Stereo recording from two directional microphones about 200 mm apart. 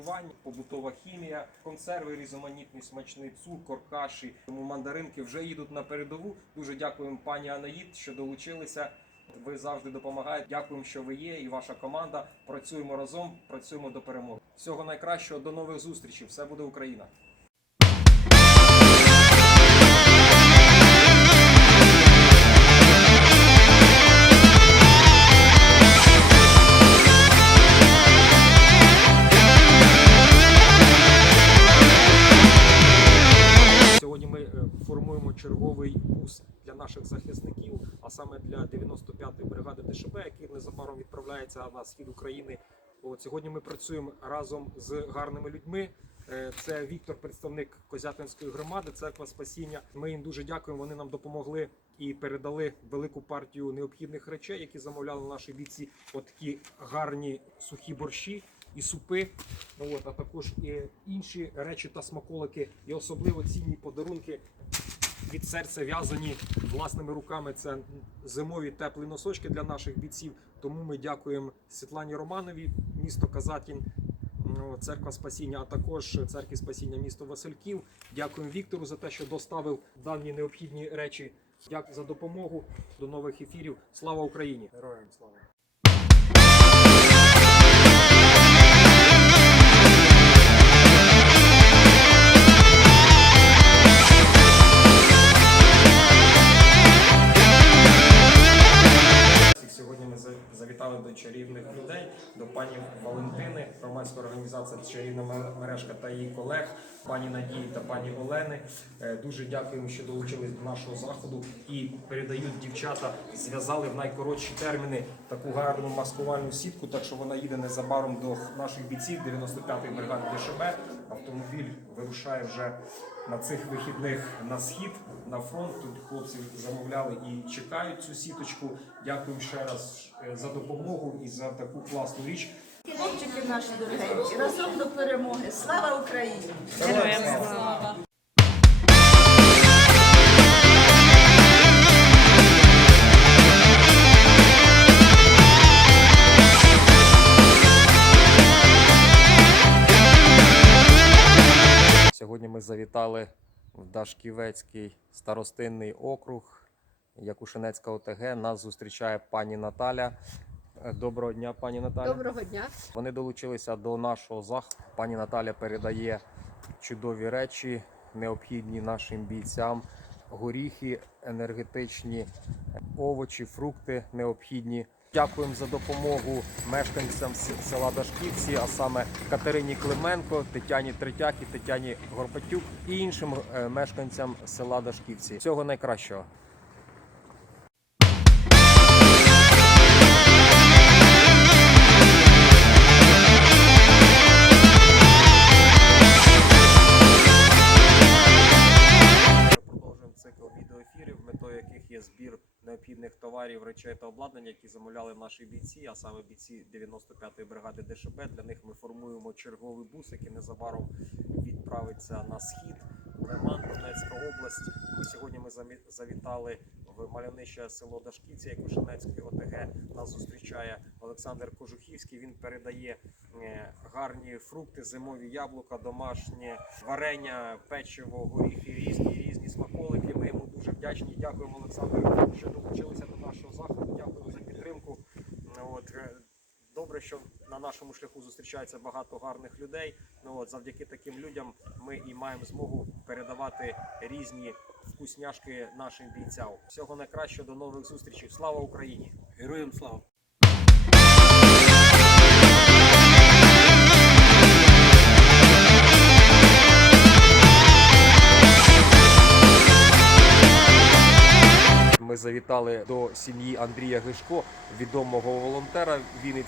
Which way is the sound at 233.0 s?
5° right (ahead or behind).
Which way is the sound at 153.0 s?
10° left (ahead or behind).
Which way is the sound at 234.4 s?
5° right (ahead or behind).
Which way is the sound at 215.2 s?
10° right (ahead or behind).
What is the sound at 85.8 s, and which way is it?
Music, centre (ahead or behind).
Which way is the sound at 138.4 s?
Centre (ahead or behind).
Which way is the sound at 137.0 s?
5° right (ahead or behind).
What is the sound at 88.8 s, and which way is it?
Music, centre (ahead or behind).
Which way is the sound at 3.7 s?
15° right (ahead or behind).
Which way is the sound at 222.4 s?
10° right (ahead or behind).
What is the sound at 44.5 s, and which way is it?
Speech, 5° left (ahead or behind).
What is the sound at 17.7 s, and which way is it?
Music, centre (ahead or behind).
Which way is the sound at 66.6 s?
5° left (ahead or behind).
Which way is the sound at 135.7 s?
Centre (ahead or behind).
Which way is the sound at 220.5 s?
10° right (ahead or behind).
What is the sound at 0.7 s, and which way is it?
A man's voice, 15° right (ahead or behind).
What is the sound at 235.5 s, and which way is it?
Speech, 10° right (ahead or behind).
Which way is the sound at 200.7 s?
10° right (ahead or behind).